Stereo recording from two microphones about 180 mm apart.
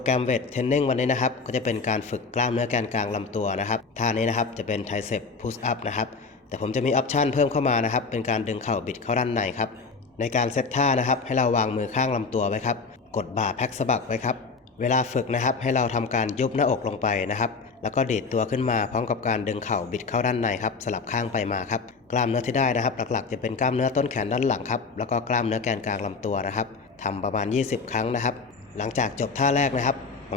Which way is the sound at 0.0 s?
40° left (ahead or behind).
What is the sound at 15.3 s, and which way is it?
A man's voice, 40° left (ahead or behind).